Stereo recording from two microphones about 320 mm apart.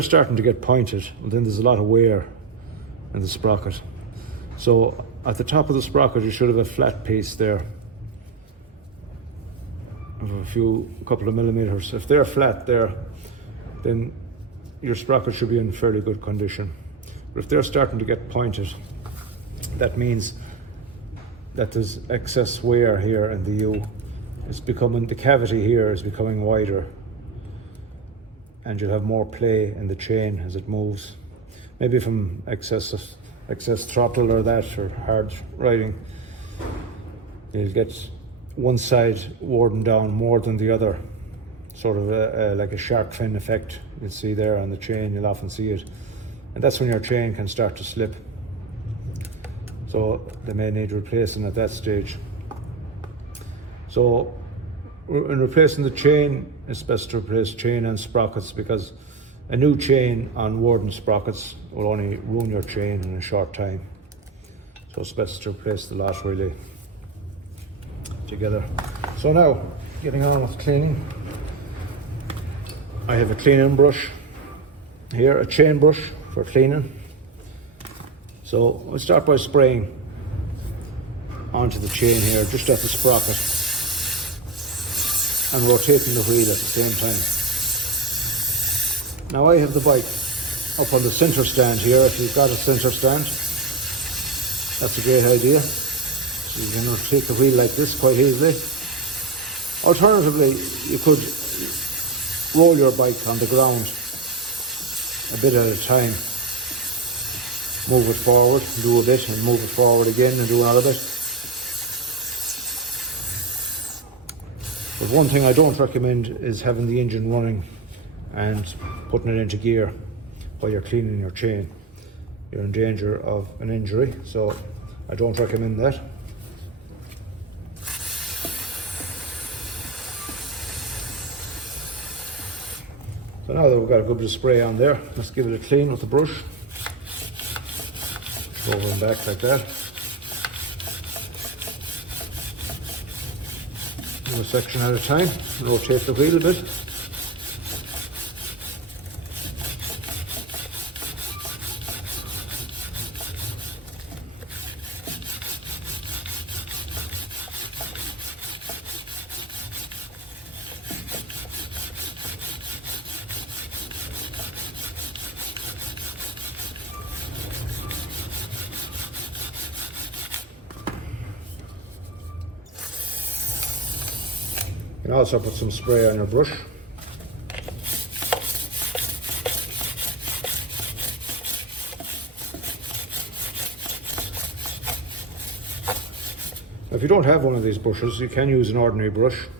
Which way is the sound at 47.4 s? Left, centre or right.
Right.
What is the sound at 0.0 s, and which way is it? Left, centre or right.
Speech, right.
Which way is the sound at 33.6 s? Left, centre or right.
Right.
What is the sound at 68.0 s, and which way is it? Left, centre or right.
Speech, right.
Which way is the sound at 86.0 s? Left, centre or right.
Centre.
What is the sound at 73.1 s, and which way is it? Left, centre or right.
A man's voice, right.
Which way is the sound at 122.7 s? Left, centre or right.
Right.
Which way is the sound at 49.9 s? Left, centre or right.
Right.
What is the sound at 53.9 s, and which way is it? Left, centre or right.
A man's voice, right.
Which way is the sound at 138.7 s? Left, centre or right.
Right.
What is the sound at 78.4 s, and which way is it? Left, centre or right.
A man's voice, right.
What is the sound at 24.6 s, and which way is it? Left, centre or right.
Speech, right.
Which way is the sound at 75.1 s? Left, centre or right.
Right.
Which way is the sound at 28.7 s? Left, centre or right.
Centre.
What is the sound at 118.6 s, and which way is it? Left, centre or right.
A man's voice, right.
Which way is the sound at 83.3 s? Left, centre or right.
Centre.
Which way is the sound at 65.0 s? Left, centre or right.
Right.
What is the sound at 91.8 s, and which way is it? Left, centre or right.
Speech, centre.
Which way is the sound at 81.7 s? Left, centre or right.
Centre.